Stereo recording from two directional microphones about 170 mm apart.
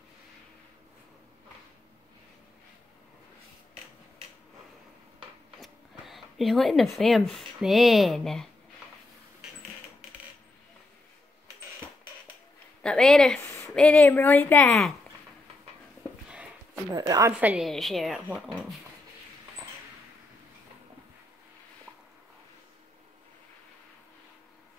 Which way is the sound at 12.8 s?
5° left (ahead or behind).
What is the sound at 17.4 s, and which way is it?
A woman's voice, 5° right (ahead or behind).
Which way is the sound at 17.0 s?
20° right (ahead or behind).